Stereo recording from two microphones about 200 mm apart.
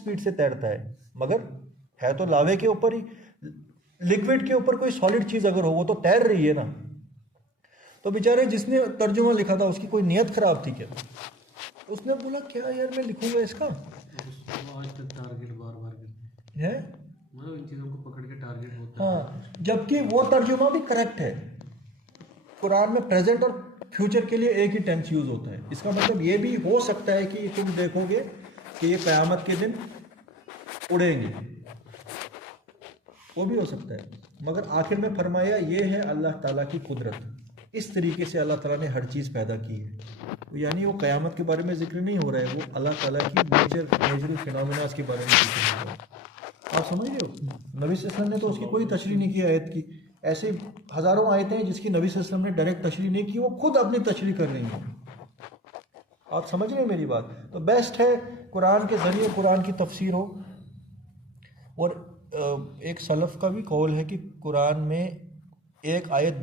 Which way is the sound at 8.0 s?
45° right (ahead or behind).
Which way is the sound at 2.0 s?
40° right (ahead or behind).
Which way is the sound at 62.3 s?
45° right (ahead or behind).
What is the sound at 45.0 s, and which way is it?
Speech, 70° right (ahead or behind).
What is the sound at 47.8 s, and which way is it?
A man's voice, 60° right (ahead or behind).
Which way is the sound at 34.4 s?
60° right (ahead or behind).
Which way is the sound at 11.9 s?
50° right (ahead or behind).